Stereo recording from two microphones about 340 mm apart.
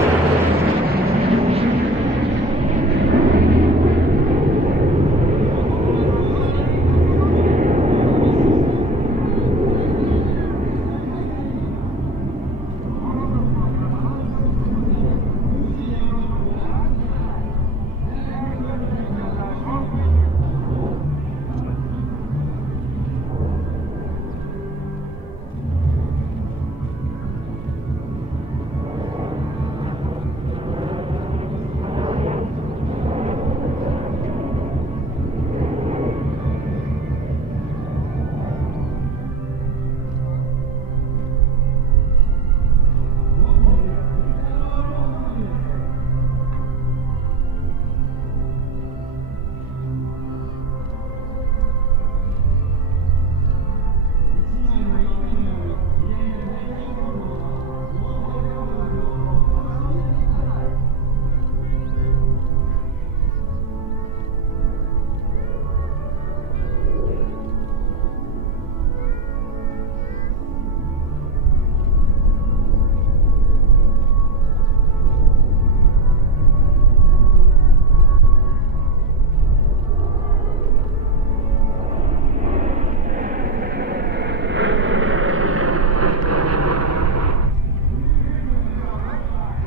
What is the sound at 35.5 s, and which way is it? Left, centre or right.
Vehicle, centre.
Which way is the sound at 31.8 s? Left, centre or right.
Centre.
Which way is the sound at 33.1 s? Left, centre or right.
Centre.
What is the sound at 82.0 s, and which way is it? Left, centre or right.
Vehicle, centre.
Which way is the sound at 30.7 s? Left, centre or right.
Centre.